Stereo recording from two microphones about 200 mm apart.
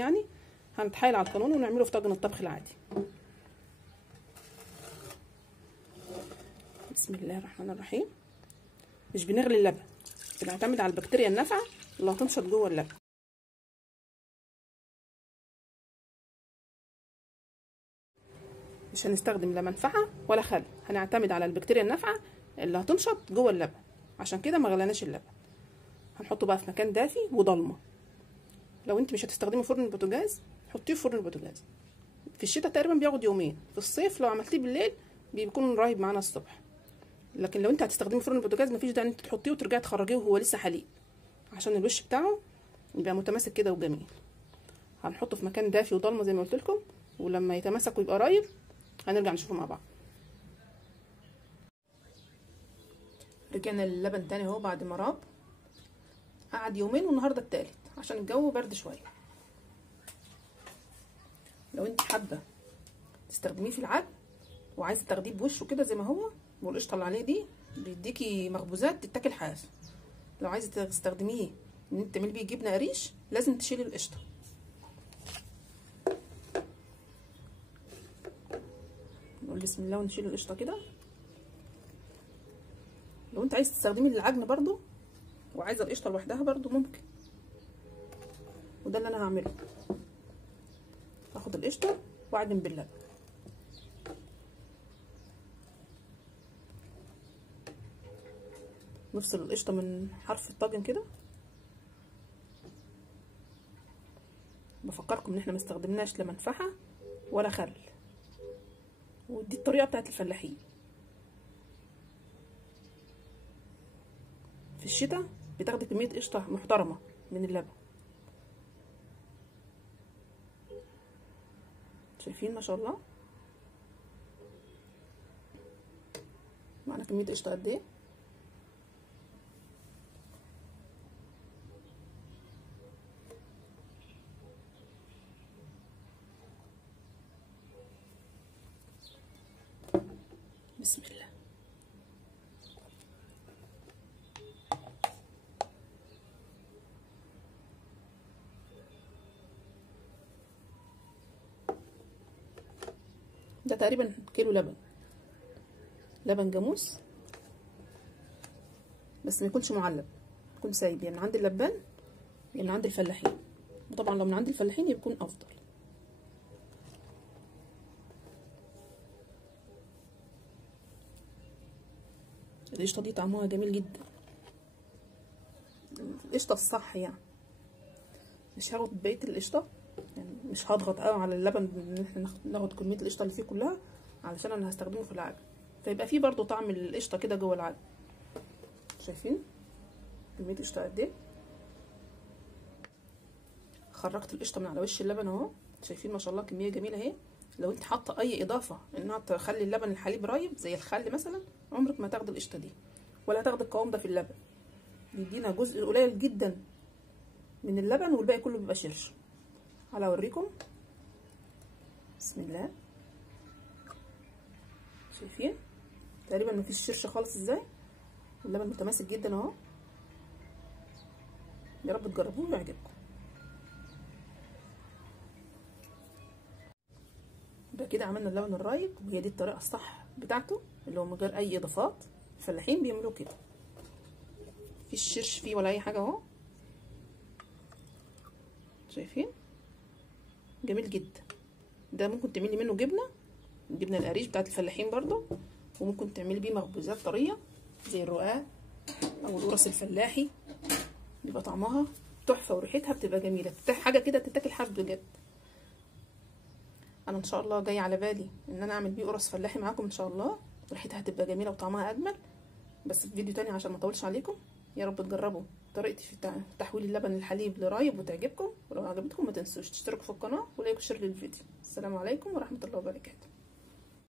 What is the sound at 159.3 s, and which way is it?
A woman's voice, 15° right (ahead or behind).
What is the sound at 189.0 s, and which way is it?
Speech, 15° right (ahead or behind).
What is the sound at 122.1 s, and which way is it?
Speech, 10° right (ahead or behind).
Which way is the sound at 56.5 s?
5° right (ahead or behind).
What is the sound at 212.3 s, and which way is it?
A woman's voice, 15° right (ahead or behind).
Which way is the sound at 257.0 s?
5° right (ahead or behind).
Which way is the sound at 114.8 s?
10° right (ahead or behind).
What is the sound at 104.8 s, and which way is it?
A woman's voice, 10° right (ahead or behind).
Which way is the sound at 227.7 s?
10° right (ahead or behind).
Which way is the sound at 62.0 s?
10° right (ahead or behind).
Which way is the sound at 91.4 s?
10° right (ahead or behind).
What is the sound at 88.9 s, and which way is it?
Speech, 15° right (ahead or behind).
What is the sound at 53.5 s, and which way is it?
A woman's voice, centre (ahead or behind).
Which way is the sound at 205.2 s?
10° right (ahead or behind).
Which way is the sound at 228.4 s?
15° right (ahead or behind).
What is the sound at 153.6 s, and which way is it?
A woman's voice, 20° right (ahead or behind).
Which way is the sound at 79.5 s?
10° right (ahead or behind).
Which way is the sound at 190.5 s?
15° right (ahead or behind).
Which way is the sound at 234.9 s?
Centre (ahead or behind).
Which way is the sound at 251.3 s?
15° left (ahead or behind).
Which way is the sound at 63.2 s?
5° left (ahead or behind).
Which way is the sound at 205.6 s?
15° right (ahead or behind).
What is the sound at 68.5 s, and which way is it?
A woman's voice, centre (ahead or behind).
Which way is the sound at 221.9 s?
15° right (ahead or behind).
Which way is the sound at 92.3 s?
10° right (ahead or behind).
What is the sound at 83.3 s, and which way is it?
A woman's voice, 10° right (ahead or behind).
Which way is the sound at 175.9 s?
15° right (ahead or behind).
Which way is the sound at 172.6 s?
30° right (ahead or behind).